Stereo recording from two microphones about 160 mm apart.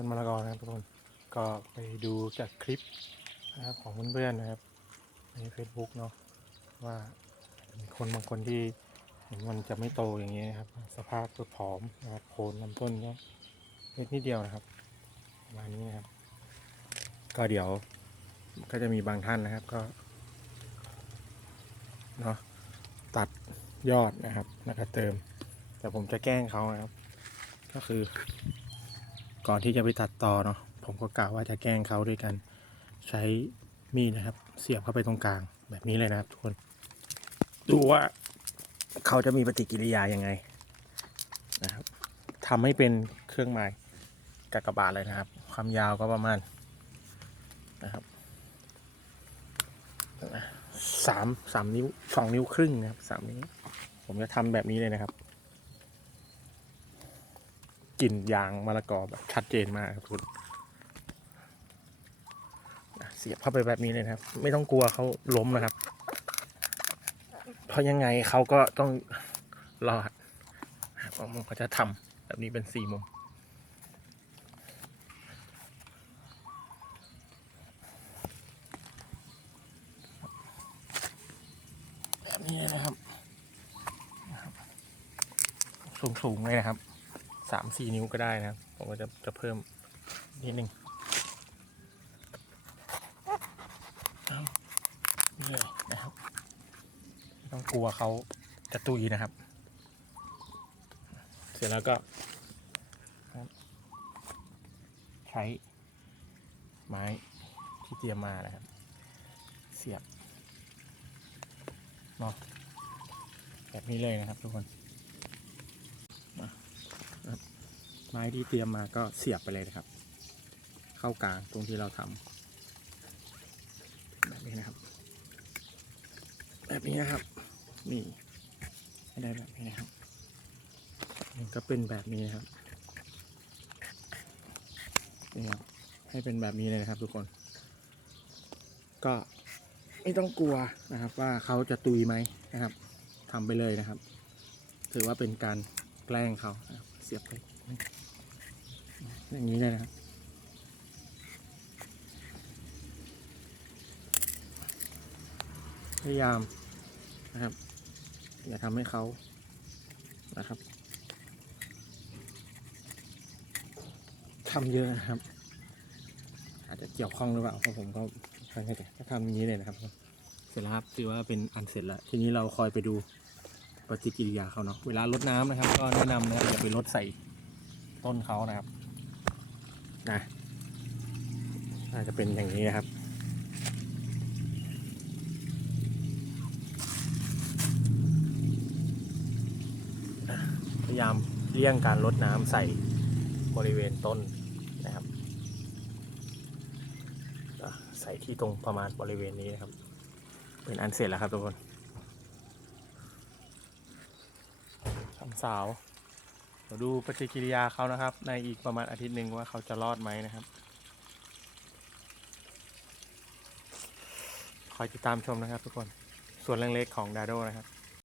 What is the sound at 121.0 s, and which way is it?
Speech, 30° left (ahead or behind).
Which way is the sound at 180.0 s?
20° left (ahead or behind).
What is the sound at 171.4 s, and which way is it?
Speech, 35° left (ahead or behind).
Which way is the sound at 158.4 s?
25° left (ahead or behind).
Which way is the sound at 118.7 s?
35° left (ahead or behind).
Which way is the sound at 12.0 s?
25° left (ahead or behind).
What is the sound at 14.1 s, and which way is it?
Speech, 10° left (ahead or behind).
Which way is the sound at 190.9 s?
25° left (ahead or behind).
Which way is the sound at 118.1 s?
35° left (ahead or behind).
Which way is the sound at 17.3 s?
25° left (ahead or behind).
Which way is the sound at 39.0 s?
20° left (ahead or behind).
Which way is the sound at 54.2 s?
15° left (ahead or behind).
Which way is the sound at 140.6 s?
25° left (ahead or behind).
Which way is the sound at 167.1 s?
30° left (ahead or behind).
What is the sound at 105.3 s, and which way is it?
Speech, 10° left (ahead or behind).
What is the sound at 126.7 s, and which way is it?
Speech, 20° left (ahead or behind).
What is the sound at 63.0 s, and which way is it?
Speech, 25° left (ahead or behind).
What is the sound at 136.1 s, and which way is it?
Speech, 40° left (ahead or behind).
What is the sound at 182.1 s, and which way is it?
Speech, 15° left (ahead or behind).